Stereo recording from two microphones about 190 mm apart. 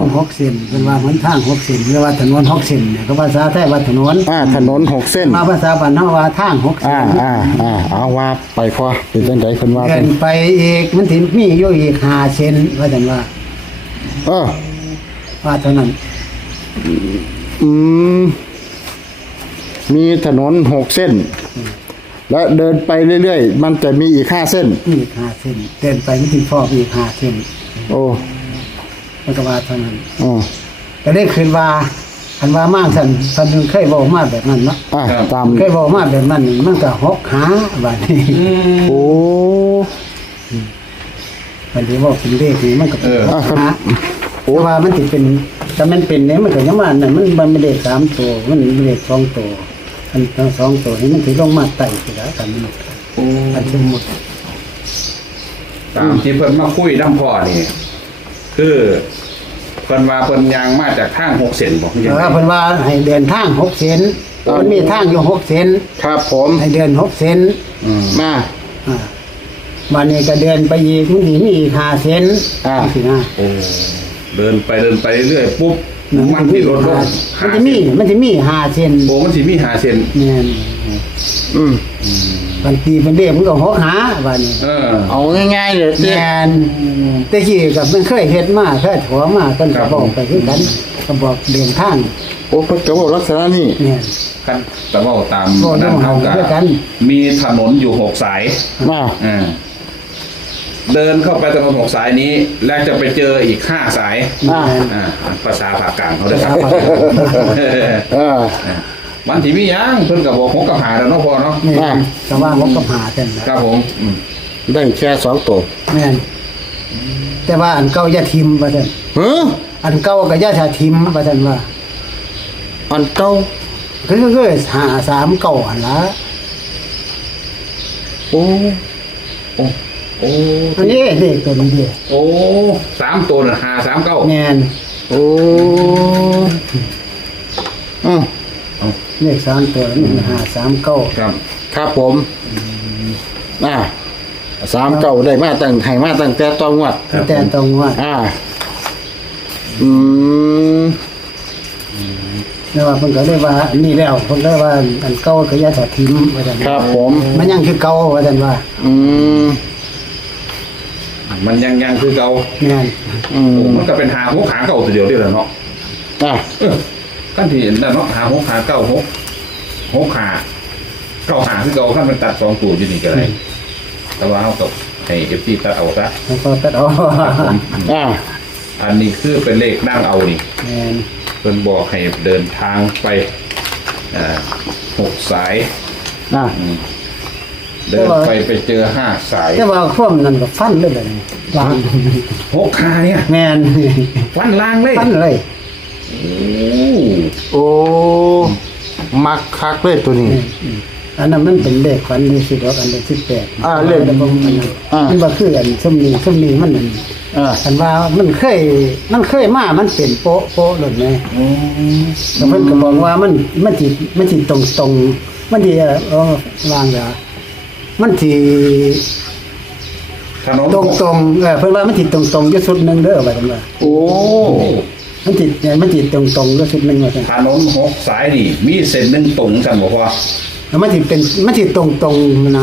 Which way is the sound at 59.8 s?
60° right (ahead or behind).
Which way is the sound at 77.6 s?
5° right (ahead or behind).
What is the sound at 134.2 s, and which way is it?
Speech, 10° right (ahead or behind).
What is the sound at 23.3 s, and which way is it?
Speech, 10° left (ahead or behind).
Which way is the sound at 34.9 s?
15° left (ahead or behind).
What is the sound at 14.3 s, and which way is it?
Speech, 20° left (ahead or behind).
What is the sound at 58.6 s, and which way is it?
Speech, 70° right (ahead or behind).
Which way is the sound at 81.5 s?
Centre (ahead or behind).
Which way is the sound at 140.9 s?
5° right (ahead or behind).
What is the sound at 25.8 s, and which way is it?
Speech, 5° right (ahead or behind).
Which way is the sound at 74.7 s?
60° right (ahead or behind).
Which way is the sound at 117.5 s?
5° right (ahead or behind).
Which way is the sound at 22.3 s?
10° left (ahead or behind).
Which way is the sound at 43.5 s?
5° right (ahead or behind).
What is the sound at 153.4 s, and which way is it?
Speech, 5° right (ahead or behind).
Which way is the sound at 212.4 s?
5° right (ahead or behind).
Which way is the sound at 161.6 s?
60° right (ahead or behind).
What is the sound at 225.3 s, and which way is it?
A man's voice, 5° right (ahead or behind).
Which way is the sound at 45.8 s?
5° right (ahead or behind).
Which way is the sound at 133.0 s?
60° right (ahead or behind).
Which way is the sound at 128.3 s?
10° right (ahead or behind).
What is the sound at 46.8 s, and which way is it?
Speech, 10° right (ahead or behind).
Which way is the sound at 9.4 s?
25° left (ahead or behind).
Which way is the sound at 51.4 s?
5° right (ahead or behind).